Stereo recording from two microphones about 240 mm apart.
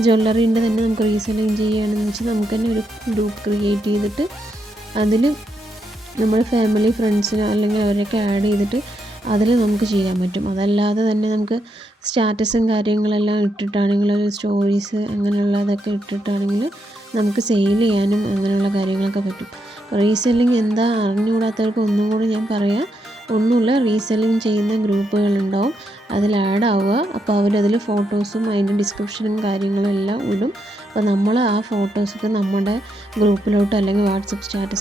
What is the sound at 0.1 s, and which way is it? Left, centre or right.
Speech, right.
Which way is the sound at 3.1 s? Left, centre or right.
Centre.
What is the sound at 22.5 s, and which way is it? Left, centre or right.
Speech, right.